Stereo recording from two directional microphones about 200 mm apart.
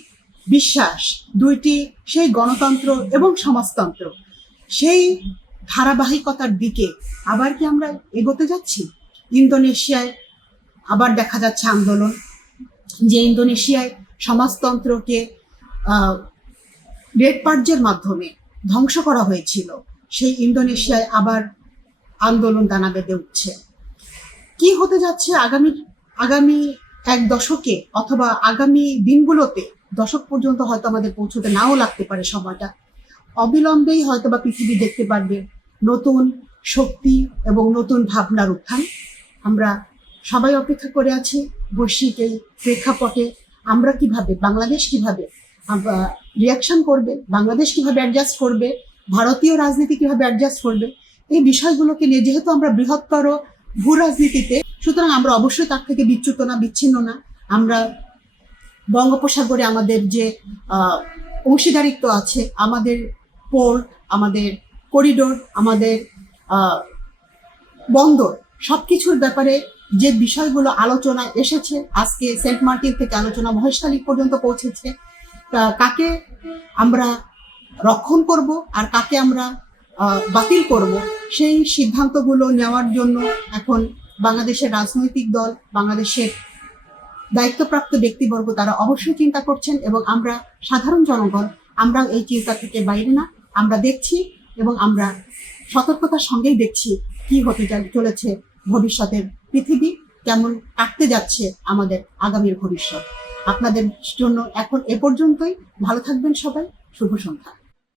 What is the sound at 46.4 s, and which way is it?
Speech, 5° right (ahead or behind).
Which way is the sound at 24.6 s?
5° right (ahead or behind).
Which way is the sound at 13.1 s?
5° right (ahead or behind).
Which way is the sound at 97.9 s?
5° right (ahead or behind).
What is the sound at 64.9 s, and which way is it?
Speech, 5° right (ahead or behind).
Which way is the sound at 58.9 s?
5° right (ahead or behind).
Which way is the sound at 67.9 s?
5° right (ahead or behind).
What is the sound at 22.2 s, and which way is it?
Speech, 5° right (ahead or behind).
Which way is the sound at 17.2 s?
5° right (ahead or behind).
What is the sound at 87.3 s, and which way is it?
Speech, 5° right (ahead or behind).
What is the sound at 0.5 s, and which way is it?
Speech, 5° right (ahead or behind).